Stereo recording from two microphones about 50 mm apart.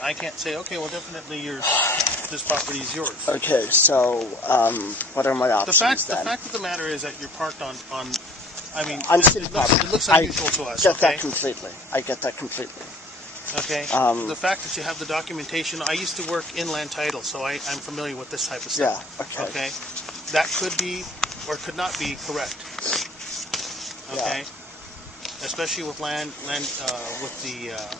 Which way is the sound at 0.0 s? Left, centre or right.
Centre.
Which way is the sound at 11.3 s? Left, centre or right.
Left.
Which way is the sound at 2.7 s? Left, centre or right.
Left.